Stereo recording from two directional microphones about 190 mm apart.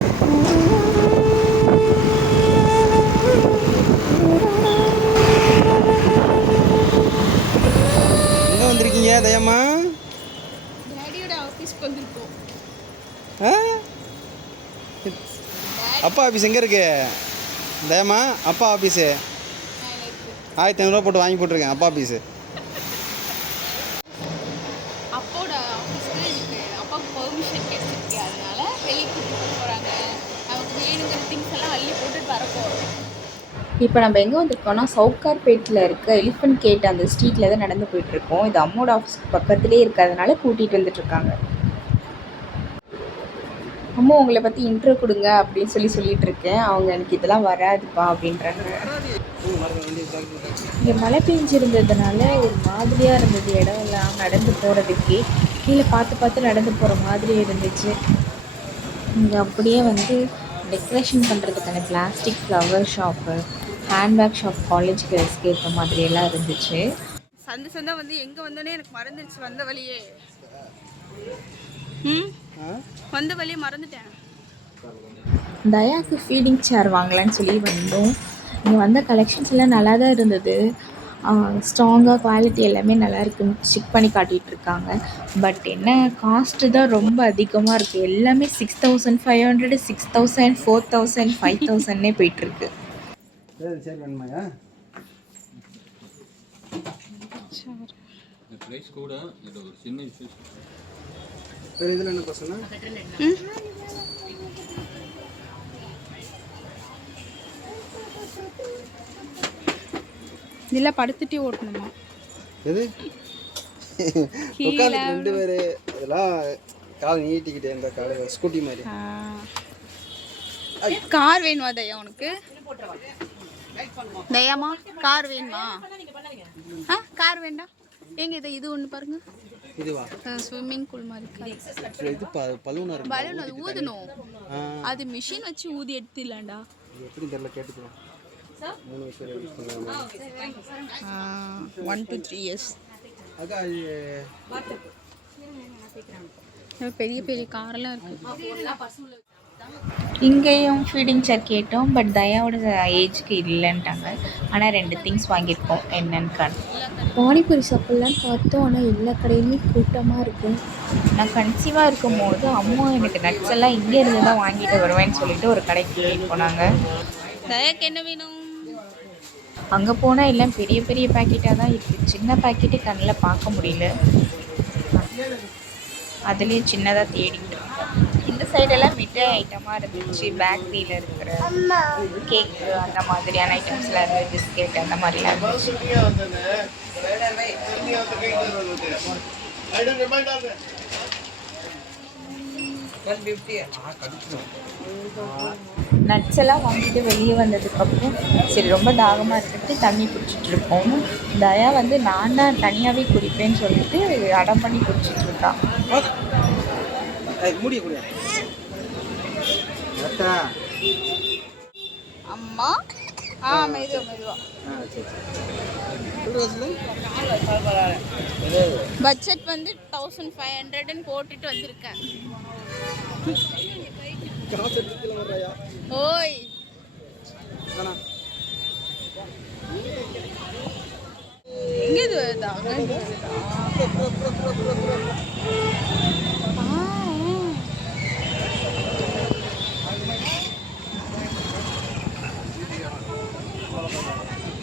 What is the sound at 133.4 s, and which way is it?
Speech, 15° right (ahead or behind).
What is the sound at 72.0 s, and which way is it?
Speech, 35° right (ahead or behind).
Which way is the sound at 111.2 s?
Centre (ahead or behind).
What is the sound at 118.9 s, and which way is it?
A woman's voice, 5° right (ahead or behind).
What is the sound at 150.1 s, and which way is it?
A woman's voice, 10° right (ahead or behind).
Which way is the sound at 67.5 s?
10° right (ahead or behind).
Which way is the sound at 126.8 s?
15° right (ahead or behind).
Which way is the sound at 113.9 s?
50° right (ahead or behind).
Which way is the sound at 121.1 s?
Centre (ahead or behind).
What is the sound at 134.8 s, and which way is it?
A woman's voice, 20° right (ahead or behind).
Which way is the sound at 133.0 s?
15° right (ahead or behind).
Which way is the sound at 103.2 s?
Centre (ahead or behind).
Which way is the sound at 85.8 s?
5° right (ahead or behind).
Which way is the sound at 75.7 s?
15° right (ahead or behind).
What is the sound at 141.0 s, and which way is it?
Speech, 40° right (ahead or behind).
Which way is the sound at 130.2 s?
20° right (ahead or behind).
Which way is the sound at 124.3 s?
15° right (ahead or behind).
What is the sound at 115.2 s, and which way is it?
Speech, 50° right (ahead or behind).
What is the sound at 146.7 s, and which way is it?
A woman's voice, 10° right (ahead or behind).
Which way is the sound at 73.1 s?
Centre (ahead or behind).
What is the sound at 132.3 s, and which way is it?
Speech, 65° right (ahead or behind).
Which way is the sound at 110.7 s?
10° right (ahead or behind).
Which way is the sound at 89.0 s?
5° right (ahead or behind).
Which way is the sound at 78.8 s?
10° right (ahead or behind).